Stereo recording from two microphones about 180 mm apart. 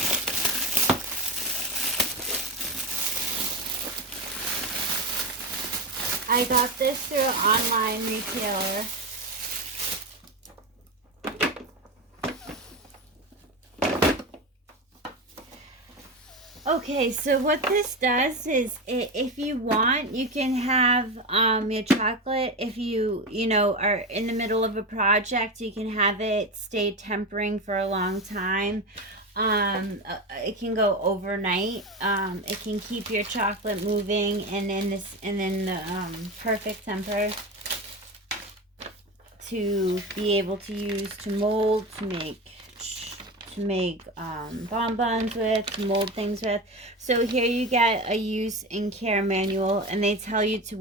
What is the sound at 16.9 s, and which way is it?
A woman's voice, 50° right (ahead or behind).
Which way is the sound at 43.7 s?
35° right (ahead or behind).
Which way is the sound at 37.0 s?
50° right (ahead or behind).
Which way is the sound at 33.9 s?
45° right (ahead or behind).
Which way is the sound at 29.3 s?
60° right (ahead or behind).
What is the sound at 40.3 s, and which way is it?
Speech, 30° right (ahead or behind).